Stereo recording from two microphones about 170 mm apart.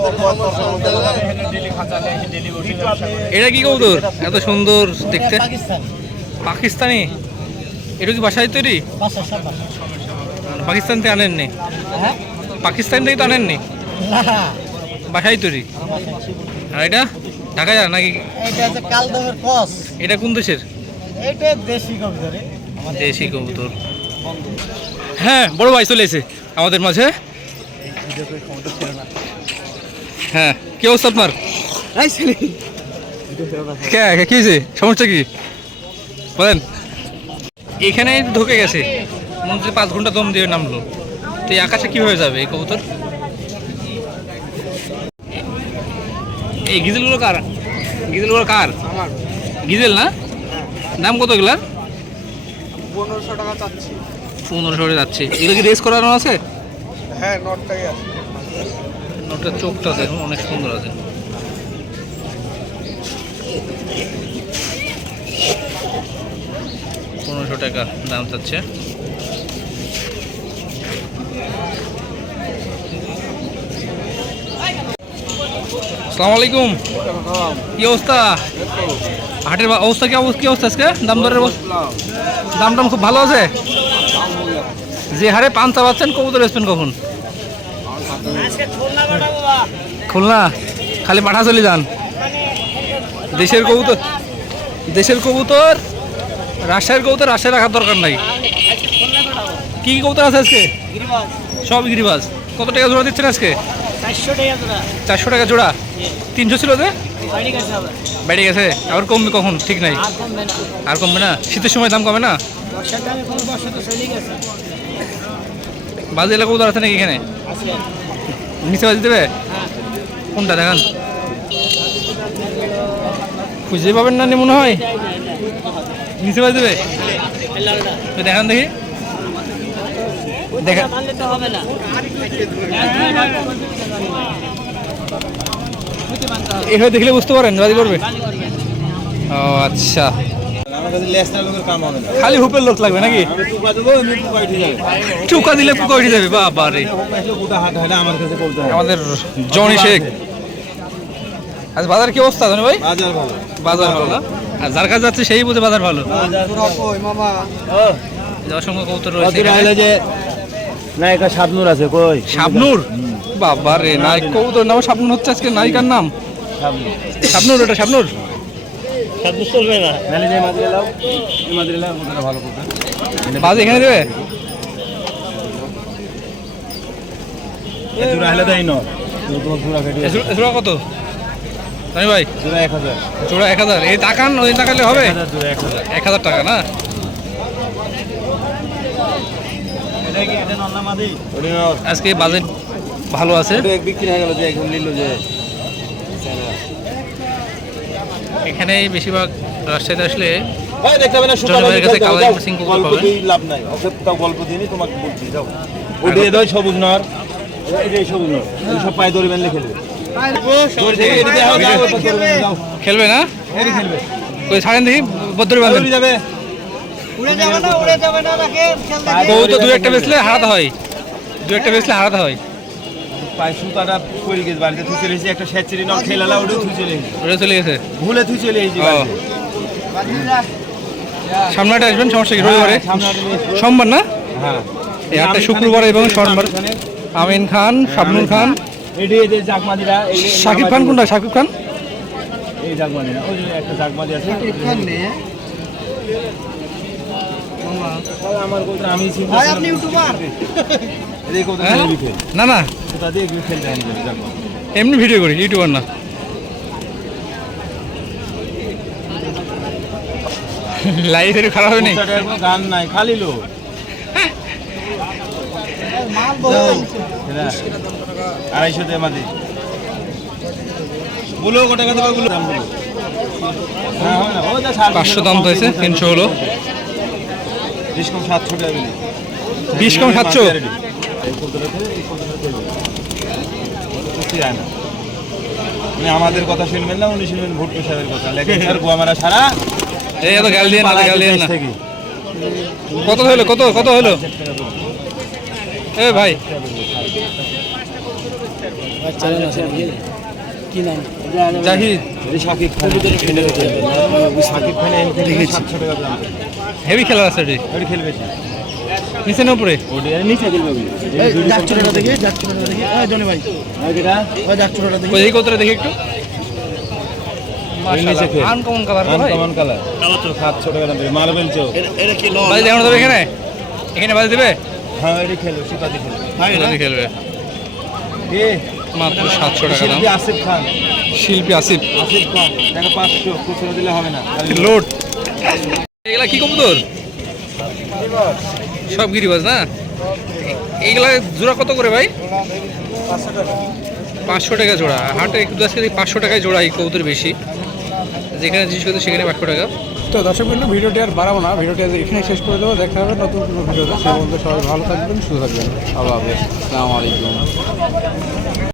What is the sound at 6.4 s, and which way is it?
Speech, 10° right (ahead or behind).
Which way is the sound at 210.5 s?
85° right.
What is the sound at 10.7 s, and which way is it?
Speech, 10° right (ahead or behind).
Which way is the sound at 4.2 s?
15° right (ahead or behind).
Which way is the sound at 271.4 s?
80° right.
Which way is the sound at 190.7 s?
30° right (ahead or behind).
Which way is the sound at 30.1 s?
Centre (ahead or behind).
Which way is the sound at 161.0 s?
10° right (ahead or behind).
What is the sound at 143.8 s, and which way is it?
Speech, 55° left (ahead or behind).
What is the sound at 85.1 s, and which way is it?
Speech, centre (ahead or behind).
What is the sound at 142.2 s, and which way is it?
Speech, centre (ahead or behind).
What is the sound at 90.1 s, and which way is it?
A man's voice, 15° right (ahead or behind).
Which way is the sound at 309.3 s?
5° right (ahead or behind).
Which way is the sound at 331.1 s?
25° right (ahead or behind).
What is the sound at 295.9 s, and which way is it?
Speech, centre (ahead or behind).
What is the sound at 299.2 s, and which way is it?
Speech, 65° right (ahead or behind).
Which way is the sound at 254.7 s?
10° right (ahead or behind).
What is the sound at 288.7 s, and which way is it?
Speech, 5° right (ahead or behind).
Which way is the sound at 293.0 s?
Centre (ahead or behind).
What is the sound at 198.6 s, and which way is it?
A man's voice, 5° right (ahead or behind).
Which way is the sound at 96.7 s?
5° left (ahead or behind).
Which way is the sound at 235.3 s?
15° right (ahead or behind).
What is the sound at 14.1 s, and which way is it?
Speech, 50° right (ahead or behind).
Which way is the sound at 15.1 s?
5° right (ahead or behind).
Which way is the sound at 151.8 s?
Centre (ahead or behind).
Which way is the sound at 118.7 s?
5° left (ahead or behind).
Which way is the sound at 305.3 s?
90° right.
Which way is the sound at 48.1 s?
5° left (ahead or behind).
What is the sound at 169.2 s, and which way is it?
A man's voice, 45° right (ahead or behind).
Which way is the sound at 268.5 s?
5° right (ahead or behind).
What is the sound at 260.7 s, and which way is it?
A man's voice, centre (ahead or behind).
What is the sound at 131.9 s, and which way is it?
Vehicle, 80° right.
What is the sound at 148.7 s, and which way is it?
Speech, centre (ahead or behind).